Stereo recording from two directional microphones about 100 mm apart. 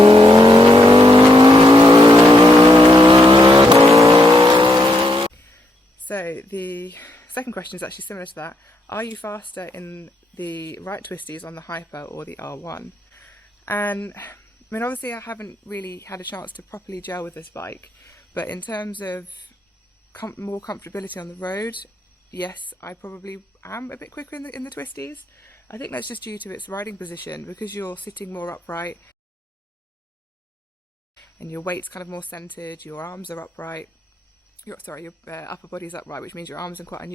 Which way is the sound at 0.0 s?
70° right (ahead or behind).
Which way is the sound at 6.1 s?
20° left (ahead or behind).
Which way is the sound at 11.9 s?
30° left (ahead or behind).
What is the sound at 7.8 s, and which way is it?
Speech, 15° left (ahead or behind).